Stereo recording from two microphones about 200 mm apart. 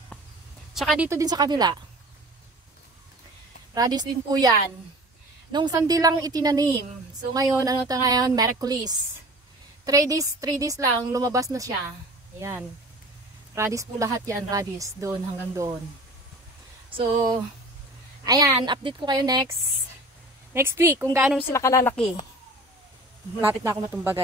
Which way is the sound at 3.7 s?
20° right (ahead or behind).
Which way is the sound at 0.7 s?
5° right (ahead or behind).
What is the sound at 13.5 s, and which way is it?
Speech, 15° right (ahead or behind).